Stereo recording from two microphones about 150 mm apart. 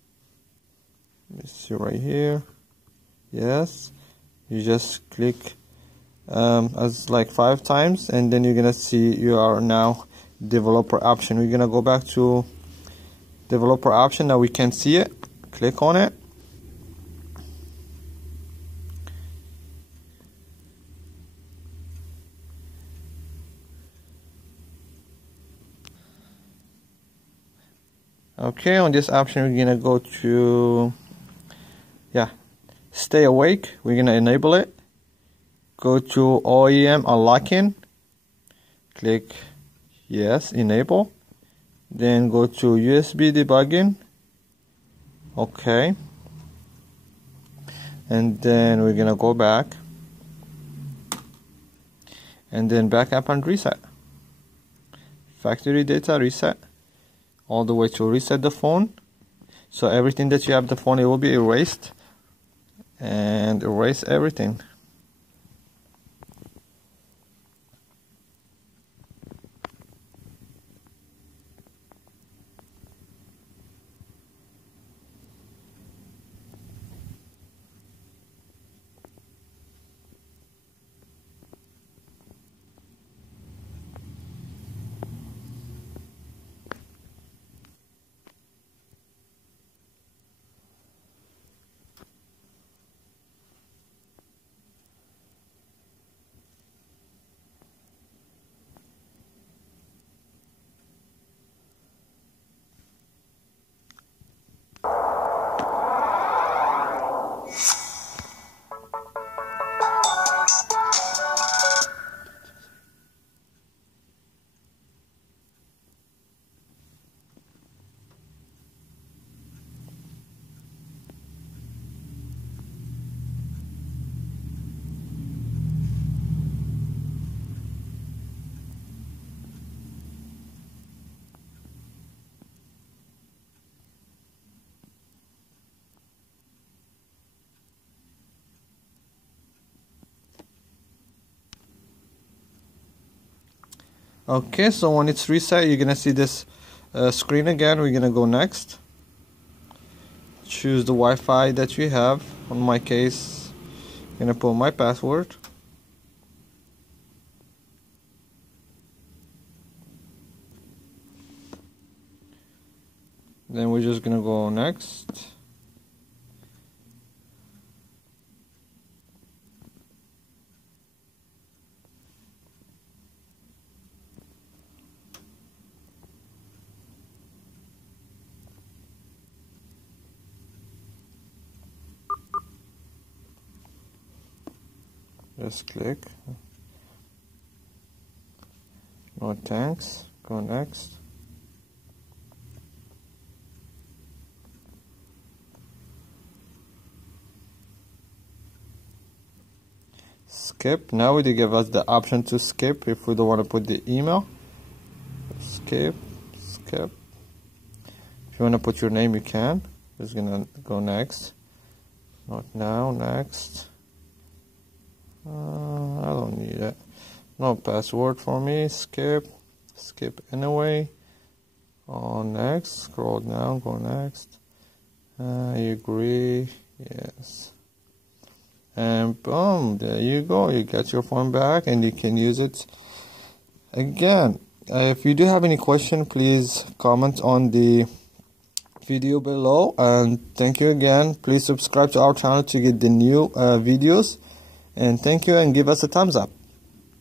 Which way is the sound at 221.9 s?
20° right (ahead or behind).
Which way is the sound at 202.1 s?
20° right (ahead or behind).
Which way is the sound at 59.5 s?
10° right (ahead or behind).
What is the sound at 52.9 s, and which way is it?
Speech, 10° right (ahead or behind).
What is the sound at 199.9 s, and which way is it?
Speech, 20° right (ahead or behind).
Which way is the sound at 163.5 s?
10° right (ahead or behind).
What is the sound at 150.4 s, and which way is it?
Speech, centre (ahead or behind).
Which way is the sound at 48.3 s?
20° right (ahead or behind).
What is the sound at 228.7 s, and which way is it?
Speech, 20° right (ahead or behind).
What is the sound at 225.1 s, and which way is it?
Speech, 20° right (ahead or behind).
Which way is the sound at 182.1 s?
10° left (ahead or behind).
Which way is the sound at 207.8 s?
20° right (ahead or behind).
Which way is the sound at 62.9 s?
Centre (ahead or behind).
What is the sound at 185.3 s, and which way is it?
Speech, 20° right (ahead or behind).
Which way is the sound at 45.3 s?
15° right (ahead or behind).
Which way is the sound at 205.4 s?
20° right (ahead or behind).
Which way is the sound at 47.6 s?
20° right (ahead or behind).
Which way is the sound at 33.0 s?
15° right (ahead or behind).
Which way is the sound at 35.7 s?
15° right (ahead or behind).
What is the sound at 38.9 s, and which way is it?
Speech, 10° right (ahead or behind).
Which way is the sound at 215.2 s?
25° right (ahead or behind).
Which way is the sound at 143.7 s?
5° left (ahead or behind).